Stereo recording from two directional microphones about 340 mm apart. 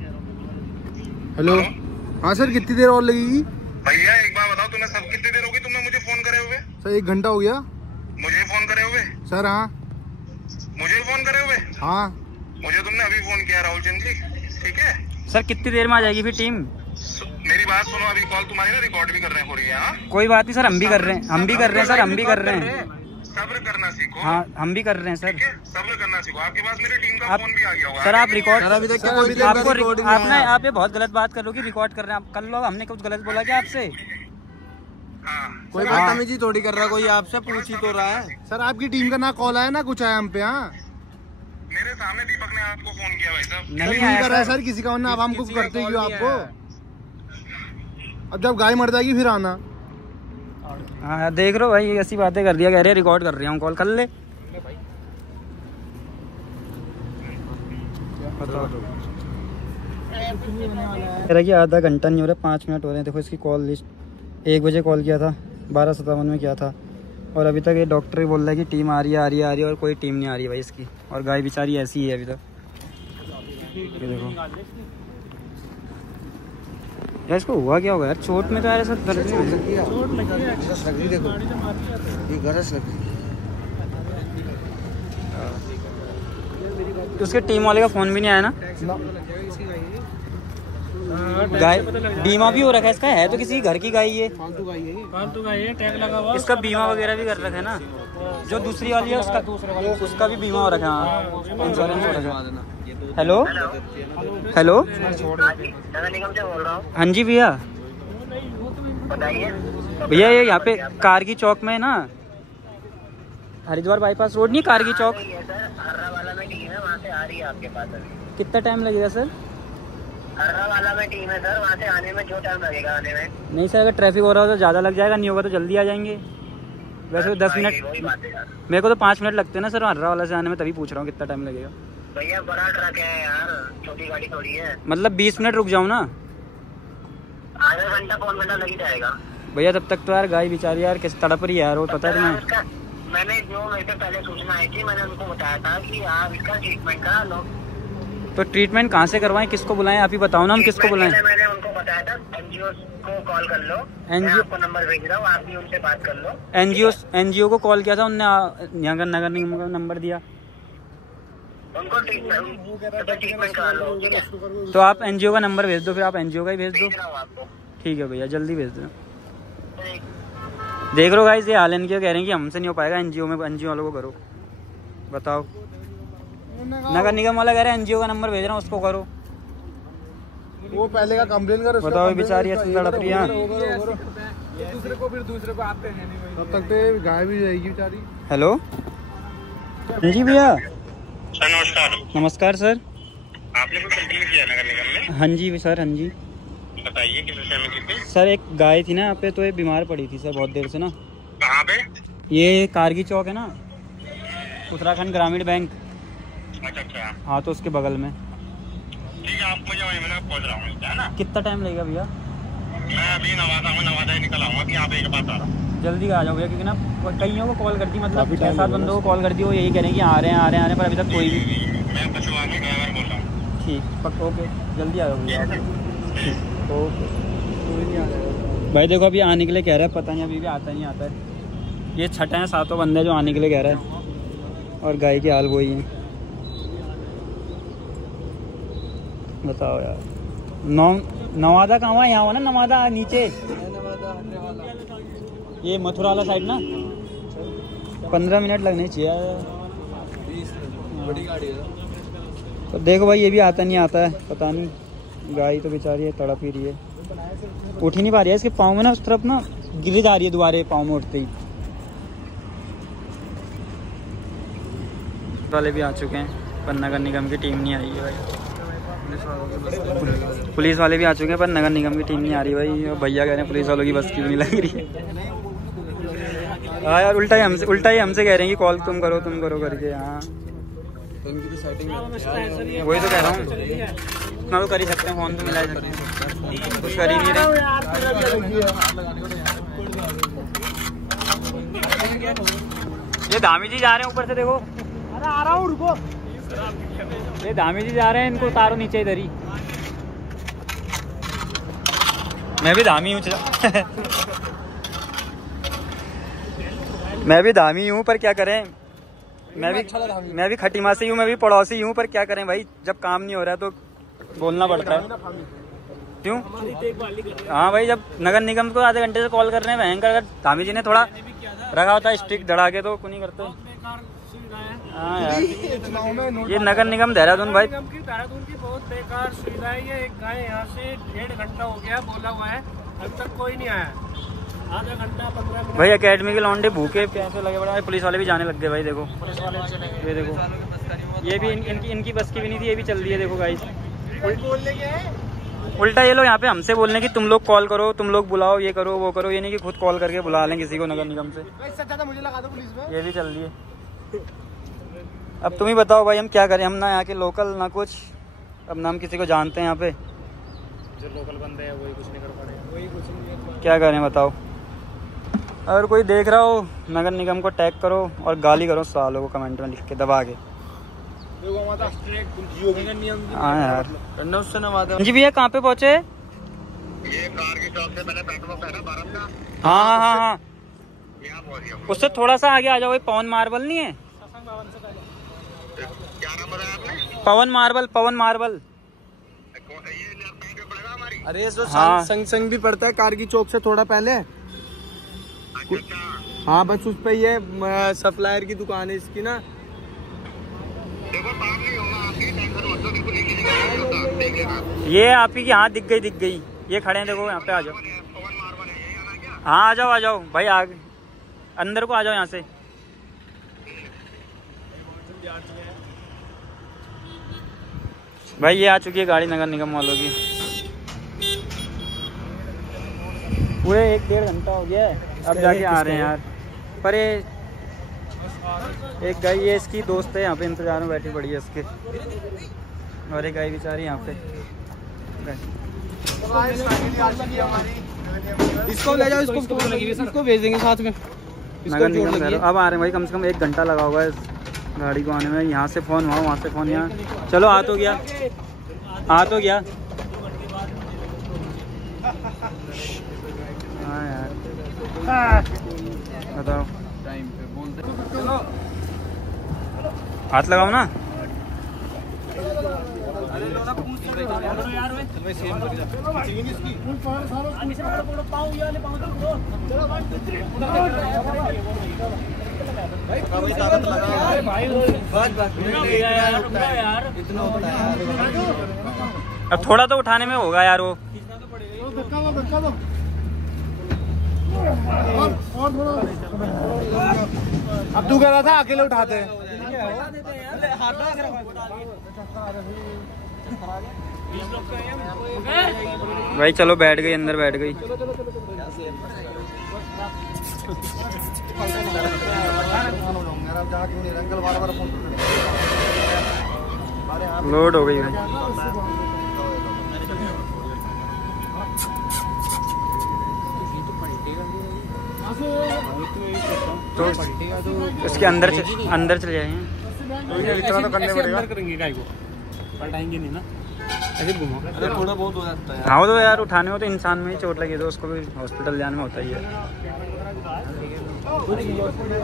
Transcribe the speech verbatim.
Hello, हाँ sir कितनी देर और लगेगी? भैया एक बार बताओ, तुम्हें सब कितनी देर होगी तुमने मुझे फोन करे हुए? सर एक घंटा हो गया। मुझे फोन करे हुए? सर हाँ। मुझे फोन करे हुए? हाँ। मुझे तुमने अभी फोन किया राहुल चंद जी, ठीक है सर। कितनी देर में आ जाएगी फिर टीम? मेरी बात सुनो, अभी कॉल तुम्हारी ना रिकॉर्ड भी कर रहे हैं हो रही है। कोई बात नहीं सर, हम भी कर रहे हैं, हम भी कर रहे हैं सर, हम भी कर रहे हैं। सब्र करना सीखो। हाँ हम भी कर रहे हैं सर, सब्र करना सीखो। आपके पास मेरी टीम का फोन भी आ गया होगा सर। आप रिकॉर्ड आपको आप ना आप ये बहुत गलत बात कर लो कि रिकॉर्ड कर रहे हैं आप। कर लो, हमने कुछ गलत बोला क्या आपसे? कोई बदतमीजी थोड़ी कर रहा है कोई, आपसे पूछ ही तो रहा है। सर आपकी टीम का ना कॉल आया ना कुछ आया हम पे। हाँ मेरे सामने दीपक ने आपको फोन किया भाई साहब। नहीं आया कर रहा है सर किसी का, वरना आप हमको करते क्यों आपको? अब जब गाय मर जाएगी फिर आना। हाँ देख रहे हो भाई, ऐसी बातें कर दिया, कह रहे रिकॉर्ड कर रहा हूँ, कॉल कर ले। कि आधा घंटा नहीं हो रहा, पाँच मिनट हो रहे हैं। देखो इसकी कॉल लिस्ट, एक बजे कॉल किया था, बारह सत्तावन में किया था, और अभी तक ये डॉक्टर ही बोल रहा है कि टीम आ रही है आ रही है आ रही है, और कोई टीम नहीं आ रही है भाई इसकी। और गाय बेचारी ऐसी ही है अभी तक। ये देखो यार, इसको हुआ क्या होगा यार? चोट में तो यार सब दर्द नहीं है। चोट लगी है, गरज लग रही, देखो ये गरज लग रही। तो उसके टीम वाले का फोन भी नहीं आया ना? गाय बीमा भी हो रखा है इसका, है तो किसी घर की गाय है, फालतू गाय है, फालतू गाय है, टैग लगा हुआ। इसका बीमा वगैरह भी कर रखा है ना, जो दूसरी वाली है उसका दूसरे वाले उसका भी बीमा हो रखा है, इंश्योरेंस हो रखा है। हेलो हेलो, हाँ जी भैया। भैया ये यहाँ पे कारगी चौक में है ना, हरिद्वार बाईपास रोड नहीं, कारगी चौक। कितना टाइम लगेगा सर? हर्रा वाला में टीम है सर, वहाँ से आने में जो टाइम लगेगा आने में। नहीं सर, अगर ट्रैफिक हो रहा हो तो ज़्यादा लग जाएगा, नहीं होगा तो जल्दी आ जाएंगे। वैसे तो दस मिनट, मेरे को तो पाँच मिनट लगते हैं ना सर हर्रा वाला से आने में, तभी पूछ रहा हूँ कितना टाइम लगेगा। भैया बड़ा ट्रक है यार, छोटी गाड़ी थोड़ी है। मतलब बीस मिनट रुक जाऊँ ना? आधा घंटा पौन घंटा लग जाएगा भैया। तब तक तो यार गाय बेचारी यार किस तड़प रही है यार, वो पता है तुम्हें? मैंने जो मेरे से पहले सूचना आई थी, मैंने उनको बताया था कि आप इसका ट्रीटमेंट करा लो। तो ट्रीटमेंट कहाँ से करवाएं, किसको बुलाएं? आप ही बताओ ना, हम किसको बुलाएं? मैंने उनको बताया था एनजीओ को कॉल कर लो, एनजीओ आपको नंबर भेज रहा हूँ, आप भी उनसे बात कर लो। एनजीओ एनजीओ को कॉल किया था, उन्होंने यहाँ का नगर निगम का नंबर दिया, उनको ट्रीटमेंट करा लो। तो आप एनजीओ का नंबर भेज दो, फिर आप एनजीओ का ही भेज दो। ठीक है भैया, जल्दी भेज दो। देख लो गाइस, ये हाल इनके कह रहे हैं कि हमसे नहीं हो पाएगा, एनजीओ में एनजीओ वालों को करो। बताओ, नगर निगम वाला कह रहे हैं एनजीओ का नंबर भेज रहा हूँ, उसको करो। वो पहले का कंप्लेन करो। बताओ बेचारी ऐसी तड़प रही है, दूसरे को फिर दूसरे को आते हैं, तब तक तो गाय भी जाएगी बेचारी। हेलो जी भैया, नमस्कार। नमस्कार सर, आपने कोई कंप्लेन किया नगर निगम में? हाँ जी सर, हाँ जी बताइए किस विषय में? सर एक गाय थी ना यहाँ पे, तो ये बीमार पड़ी थी सर बहुत देर से ना। कहाँ पे? ये कारगी चौक है ना, उत्तराखंड ग्रामीण बैंक। अच्छा अच्छा, हाँ तो उसके बगल में। ठीक है, आप मुझे वहीं मिलो, पहुँच रहा हूँ, है ना? कितना टाइम लगेगा भैया? मैं अभी नवादा हूँ, नवादा ही निकल आऊँगा कि आप एक बात आ रहा हूँ। जल्दी आ जाओ भैया, क्योंकि ना कईयों को कॉल कर दी, मतलब छः सात बंदों को कॉल कर दी, वो यही कह रहे हैं कि आ रहे हैं आ रहे हैं आ रहे हैं, पर अभी तक कोई भी। मैं पछुआ के ड्राइवर बोल रहा हूँ। ठीक, ओके जल्दी आ जाओ भैया। ओके, कोई नहीं आ रहा भाई। देखो अभी आने के लिए कह रहा है, पता नहीं अभी भी आता नहीं आता है। ये छठे हैं सातों बंदे जो आने के लिए कह रहा है, और गाय की हाल वही है। बताओ यार, नौ नवादा कहाँ हुआ? यहाँ हुआ ना नवादा, नीचे ये मथुरा वाला साइड ना। पंद्रह मिनट लगने चाहिए, बड़ी गाड़ी है। तो देखो भाई, ये भी आता नहीं आता है, पता नहीं। गाय तो बेचारी है, तड़प ही रही है, उठ ही नहीं पा रही है। इसके पाँव में ना उस तरफ ना गिर जा रही है, दोबारा पाँव में उठते ही। वाले भी आ चुके हैं, पर नगर निगम की टीम नहीं आई है भाई। पुलिस वाले भी आ चुके हैं, पर नगर निगम की टीम नहीं आ रही भाई। और भैया कह रहे हैं पुलिस वालों की बस की नहीं लग रही है। हाँ यार, उल्टा ही हमसे उल्टा ही हमसे कह रहे हैं कि कॉल तुम करो तुम करो करके। हाँ इनकी भी सेटिंग है, वही तो कह रहा हूँ, इतना तो कर ही सकते हैं, फोन तो मिला कुछ कर ही नहीं रहे। ये धामी जी जा रहे हैं ऊपर से, देखो। अरे आ रहा हूँ, रुको। ये धामी जी जा रहे हैं, इनको उतारो नीचे इधर ही। मैं भी धामी हूँ मैं भी धामी हूँ, पर क्या करें, मैं भी मैं भी खटीमासी हूँ, मैं भी पड़ोसी हूँ, पर क्या करें भाई, जब काम नहीं हो रहा है तो बोलना पड़ता है। क्यों? हाँ भाई, जब नगर निगम को आधे घंटे से कॉल कर रहे हैं भयंकर, अगर धामी जी ने थोड़ा रखा होता स्टिक धड़ा के तो कुछ नहीं करते। हाँ यार, ये नगर निगम देहरादून भाई, देहरादून की बहुत बेकार सुविधा है। ये एक गाय यहाँ से डेढ़ घंटा हो गया बोला हुआ है, अब तक कोई नहीं आया। आधा घंटा पंद्रह मिनट भाई, अकेडमी के लौंडे भूखे प्यासे लगे पड़े। पुलिस वाले भी जाने लग गए भाई, देखो पुलिस वाले भी चले गए। ये देखो, ये भी इन, इनकी इनकी बस की भी नहीं थी, ये भी चल रही है। देखो गाइस, उल्टा ये लोग यहाँ पे हमसे बोलने की तुम लोग कॉल करो, तुम लोग बुलाओ, ये करो वो करो, ये नहीं कि खुद कॉल करके बुला लें किसी को नगर निगम से। मुझे लगा दो पुलिस में, ये भी चल रही है। अब तुम ही बताओ भाई, हम क्या करें, हम ना यहाँ के लोकल ना कुछ, अब ना हम किसी को जानते हैं यहाँ पे, जो लोकल बंदे हैं वही कुछ नहीं कर पा रहे, वही कुछ नहीं, क्या करें बताओ। अगर कोई देख रहा हो नगर निगम को टैग करो और गाली करो सालों को कमेंट में लिख के दबा के। हाँ यार, जी भैया कहाँ पे पहुँचे? ये कार की शॉप से मैंने पेट्रोल पहना बारह का। हाँ हाँ हाँ हाँ, उससे थोड़ा सा आगे आ जाओ। भाई पवन मार्बल नहीं है? क्या नाम बताया आपने? पवन मार्बल, पवन मार्बल। अरे सो हाँ, संग संग भी पड़ता है कार की चौक से थोड़ा पहले। हाँ बस उस पे ये सप्लायर की दुकान है इसकी ना। ये आप ही की, हाँ दिख गई दिख गई, ये खड़े हैं देखो यहाँ पे। आ जाओ, हाँ आ जाओ आ जाओ भाई, आगे अंदर को आ जाओ यहाँ से। भाई ये आ चुकी है गाड़ी नगर निगम वालों की। पूरे एक डेढ़ घंटा हो गया है, अब जाके आ रहे हैं यार। पर ये एक गाय, ये इसकी दोस्त है यहाँ पे इंतजार में बैठी पड़ी है इसके, और एक गाय बेचारी यहाँ पे। इसको ले जाओ, इसको इसको भेज देंगे साथ में नगर निगम। अब आ रहे हैं भाई, कम से कम एक घंटा लगा हुआ है इस गाड़ी को आने में। यहाँ से फोन वहाँ, वहाँ से फोन यहाँ। चलो आ तो गया, आ तो गया। हाँ यार बताओ, टाइम पे बोलते चलो, हाथ लगाओ ना। अब थोड़ा तो उठाने में होगा यार, वो अब तू कह रहा था अकेले उठाते हैं। भाई चलो बैठ गई, अंदर बैठ गई। लोड हो गई भाई। तो उसके अंदर अंदर चले जाएंगे, इतना तो करने पड़ेगा। करेंगे गाय को पलटाएंगे नहीं ना, ऐसे घुमा। अरे थोड़ा बहुत हो जाता है। हाँ तो यार उठाने हो तो इंसान में ही चोट लगी तो उसको भी हॉस्पिटल जाने में होता ही है।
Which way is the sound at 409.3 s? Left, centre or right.
Centre.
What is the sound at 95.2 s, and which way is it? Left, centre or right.
Speech, left.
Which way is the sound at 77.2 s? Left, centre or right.
Centre.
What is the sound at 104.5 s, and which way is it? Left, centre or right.
Speech, centre.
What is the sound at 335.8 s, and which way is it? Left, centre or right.
Speech, centre.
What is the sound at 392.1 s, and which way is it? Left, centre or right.
Speech, centre.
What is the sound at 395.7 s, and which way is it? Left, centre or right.
A man's voice, centre.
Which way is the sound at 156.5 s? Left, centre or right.
Centre.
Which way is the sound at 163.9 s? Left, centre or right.
Centre.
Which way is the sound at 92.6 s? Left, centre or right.
Centre.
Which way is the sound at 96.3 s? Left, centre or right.
Centre.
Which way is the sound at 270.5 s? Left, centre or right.
Centre.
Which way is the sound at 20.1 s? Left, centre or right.
Centre.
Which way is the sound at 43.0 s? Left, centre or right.
Centre.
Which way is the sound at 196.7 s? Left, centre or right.
Left.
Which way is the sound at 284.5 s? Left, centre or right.
Centre.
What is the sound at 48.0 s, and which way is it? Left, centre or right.
Speech, centre.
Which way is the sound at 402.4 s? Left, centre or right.
Left.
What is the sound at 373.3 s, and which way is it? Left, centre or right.
Speech, centre.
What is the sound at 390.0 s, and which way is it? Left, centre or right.
Vehicle, left.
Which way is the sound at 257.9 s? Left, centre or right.
Centre.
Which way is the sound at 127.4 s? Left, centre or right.
Centre.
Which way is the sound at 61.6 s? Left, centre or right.
Centre.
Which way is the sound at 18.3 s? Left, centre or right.
Left.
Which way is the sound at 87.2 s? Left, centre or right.
Centre.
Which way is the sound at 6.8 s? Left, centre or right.
Centre.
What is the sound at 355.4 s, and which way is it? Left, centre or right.
A man's voice, centre.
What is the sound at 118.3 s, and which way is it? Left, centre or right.
Speech, centre.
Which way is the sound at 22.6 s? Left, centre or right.
Centre.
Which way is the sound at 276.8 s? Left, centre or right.
Centre.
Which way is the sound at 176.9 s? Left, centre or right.
Centre.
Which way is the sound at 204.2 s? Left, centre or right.
Centre.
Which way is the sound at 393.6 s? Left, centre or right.
Centre.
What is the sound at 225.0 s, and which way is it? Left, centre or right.
Speech, centre.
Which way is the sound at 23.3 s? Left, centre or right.
Centre.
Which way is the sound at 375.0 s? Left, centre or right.
Centre.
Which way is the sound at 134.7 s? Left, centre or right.
Centre.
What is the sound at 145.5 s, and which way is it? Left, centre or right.
A man's voice, centre.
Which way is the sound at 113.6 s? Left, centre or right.
Centre.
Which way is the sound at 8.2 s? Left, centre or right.
Left.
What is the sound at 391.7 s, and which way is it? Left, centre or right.
Speech, centre.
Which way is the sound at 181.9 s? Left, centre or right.
Centre.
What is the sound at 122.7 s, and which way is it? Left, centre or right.
Speech, centre.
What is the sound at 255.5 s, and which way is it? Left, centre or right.
Speech, centre.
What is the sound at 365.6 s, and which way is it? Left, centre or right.
Speech, centre.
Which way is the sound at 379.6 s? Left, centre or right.
Centre.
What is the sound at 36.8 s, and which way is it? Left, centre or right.
Speech, left.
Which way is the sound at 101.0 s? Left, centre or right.
Left.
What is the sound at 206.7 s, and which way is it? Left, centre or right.
A man's voice, centre.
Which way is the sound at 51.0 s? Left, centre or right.
Centre.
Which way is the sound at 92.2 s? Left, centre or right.
Centre.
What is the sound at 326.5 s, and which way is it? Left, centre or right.
Speech, centre.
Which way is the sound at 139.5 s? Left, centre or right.
Centre.